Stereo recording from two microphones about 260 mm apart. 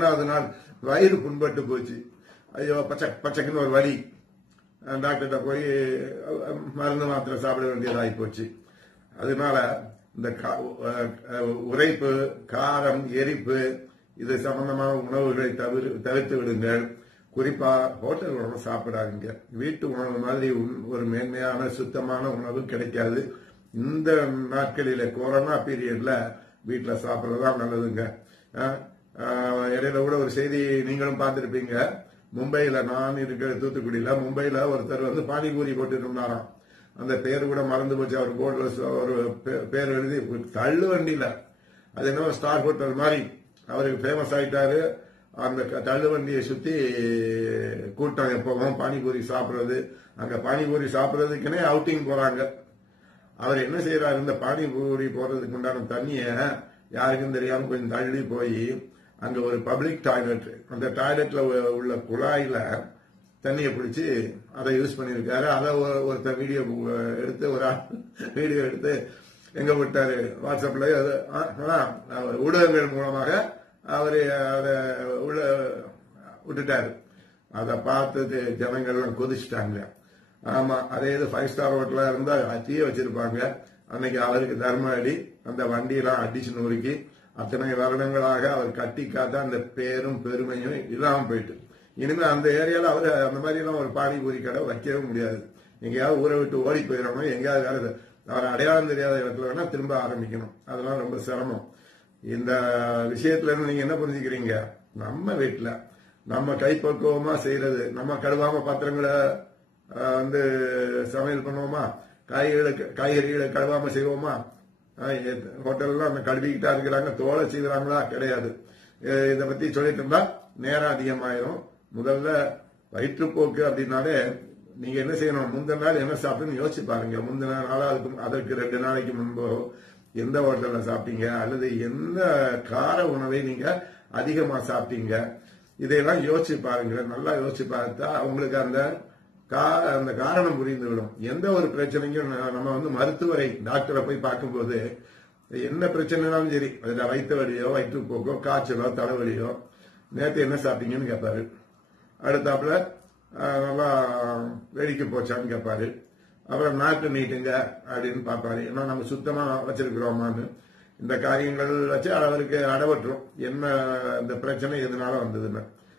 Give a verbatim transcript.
மூணாவது நாள் வயிறு புண்பட்டு போச்சு. ஐயோ பச்சை பச்சைக்குன்னு ஒரு வலி. டாக்டர்கிட்ட போய் மருந்து மாத்திரை சாப்பிட வேண்டியதாகி போச்சு. அதனால இந்த உரைப்பு, காரம், எரிப்பு இது சம்பந்தமான உணவுகளை தவிர்த்து விடுங்கள். குறிப்பா ஹோட்டல் உணவு சாப்பிடாதீங்க. வீட்டு உணவு மாதிரி ஒரு மேன்மையான சுத்தமான உணவு கிடைக்காது. இந்த நாட்களில கொரோனா பீரியட்ல வீட்டுல சாப்பிடறதுதான் நல்லதுங்க. இடையில கூட ஒரு செய்தி நீங்களும் பார்த்திருப்பீங்க. மும்பையில, நான் இருக்கிற தூத்துக்குடியில, மும்பையில ஒருத்தர் வந்து பானிபூரி போட்டு இருந்தாராம். அந்த பேர் கூட மறந்து போச்சு. அவர் போர்டு ஒரு பேர் எழுதி தள்ளு வண்டியில, அது என்ன ஸ்டார் ஹோட்டல் மாதிரி அவருக்கு பேமஸ் ஆயிட்டாரு. அந்த தள்ளு வண்டியை சுத்தி கூட்டம் எப்பவும் பானிபூரி சாப்பிடுறது. அங்க பானிபூரி சாப்பிடுறதுக்குன்னே அவுட்டிங் போறாங்க. அவர் என்ன செய்யறாரு, இந்த பானிபூரி போறதுக்கு உண்டான தண்ணிய யாருக்கும் தெரியாம கொஞ்சம் தள்ளி போய் அங்க ஒரு பப்ளிக் டாய்லெட், அந்த டாய்லெட்ல உள்ள குழாயில தண்ணியை பிடிச்சி அதை யூஸ் பண்ணிருக்காரு. அதை ஒருத்தர் வீடியோ எடுத்து ஒரு வீடியோ எடுத்து எங்க விட்டாரு, வாட்ஸ்அப்ல ஊடகங்கள் மூலமாக அவரு அதை உள்ள விட்டுட்டாரு. அதை பார்த்து ஜனங்கள்லாம் கொதிச்சுட்டாங்க. ஆமா, அதே இது ஃபைவ் ஸ்டார் ஹோட்டலா இருந்தா தீய வச்சிருப்பாங்க. அன்னைக்கு அவருக்கு தர்ம அடி, அந்த வண்டியெல்லாம் அடிச்சு நொறுக்கி அத்தனை வருடங்களாக அவர் கட்டி காத்த அந்த பேரும் பெருமையும் இல்லாம போயிட்டு, இனிமே அந்த ஏரியால அவர் அந்த மாதிரி எல்லாம் ஒரு பானிபூரி கடை வைக்கவே முடியாது. எங்கேயாவது ஊரை விட்டு ஓடி போயிடணும். எங்கேயாவது வேலை அவர் அடையாளம் தெரியாத இடத்துல வேணா திரும்ப ஆரம்பிக்கணும். அதெல்லாம் ரொம்ப சிரமம். இந்த விஷயத்துல இருந்து நீங்க என்ன புரிஞ்சுக்கிறீங்க, நம்ம வீட்டுல நம்ம கைப்பக்குவமா செய்யறது, நம்ம கழுவாம பாத்திரங்களை வந்து சமையல் பண்ணுவோமா, காய்கறிகளை காய்கறிகளை கழுவாம செய்வோமா? ஹோட்டல்லாம் அந்த கழுவிக்கிட்டா இருக்கிறாங்க, தோலை செய்கிறாங்களா? கிடையாது. இதை பத்தி சொல்லிட்டு இருந்தா நேரம் அதிகமாயிரும். முதல்ல வயிற்றுப்போக்கு அப்படின்னாலே நீங்க என்ன செய்யணும், முந்தின நாள் என்ன சாப்பிட்டுன்னு யோசிச்சு பாருங்க. முந்தின நாளா அதுக்கு அதற்கு ரெண்டு நாளைக்கு முன்போ எந்த ஹோட்டல்ல சாப்பிட்டீங்க, அல்லது எந்த கார உணவை நீங்க அதிகமா சாப்பிட்டீங்க, இதையெல்லாம் யோசிச்சு பாருங்க. நல்லா யோசிச்சு பார்த்தா உங்களுக்கு அந்த அந்த காரணம் புரிந்துவிடும். எந்த ஒரு பிரச்சனைக்கும் நம்ம வந்து மருத்துவரை, டாக்டரை போய் பார்க்கும்போது என்ன பிரச்சனைனாலும் சரி, அதுல வயிற்று வலியோ, வயிற்றுப்போக்கோ, காய்ச்சலோ, தலைவலியோ, நேற்று என்ன சாப்பிட்டீங்கன்னு கேட்பாரு. அடுத்தாப்புல நல்லா வேடிக்கை போச்சான்னு கேட்பாரு. அப்புறம் நாக்கு நீட்டுங்க அப்படின்னு பார்ப்பாரு. ஏன்னா நம்ம சுத்தமா வச்சிருக்கிறோமான்னு. இந்த காரியங்கள் வச்சு அவருக்கு அடவற்றும் என்ன இந்த பிரச்சனை எதனால வந்ததுன்னு.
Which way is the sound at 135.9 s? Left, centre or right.
Centre.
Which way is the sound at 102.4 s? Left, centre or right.
Centre.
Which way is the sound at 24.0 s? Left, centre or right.
Centre.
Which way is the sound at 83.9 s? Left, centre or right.
Centre.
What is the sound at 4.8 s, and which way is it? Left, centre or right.
Speech, centre.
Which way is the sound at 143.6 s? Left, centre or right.
Centre.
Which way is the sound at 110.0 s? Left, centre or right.
Centre.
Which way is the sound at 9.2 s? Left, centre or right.
Centre.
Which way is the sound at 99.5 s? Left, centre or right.
Centre.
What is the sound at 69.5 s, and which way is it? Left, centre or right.
Speech, centre.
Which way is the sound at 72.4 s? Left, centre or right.
Centre.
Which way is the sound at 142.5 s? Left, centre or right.
Centre.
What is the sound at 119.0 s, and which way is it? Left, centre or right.
Speech, centre.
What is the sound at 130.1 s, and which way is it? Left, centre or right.
Speech, centre.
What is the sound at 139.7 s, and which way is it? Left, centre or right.
Speech, centre.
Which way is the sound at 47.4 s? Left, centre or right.
Centre.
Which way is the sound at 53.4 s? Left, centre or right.
Centre.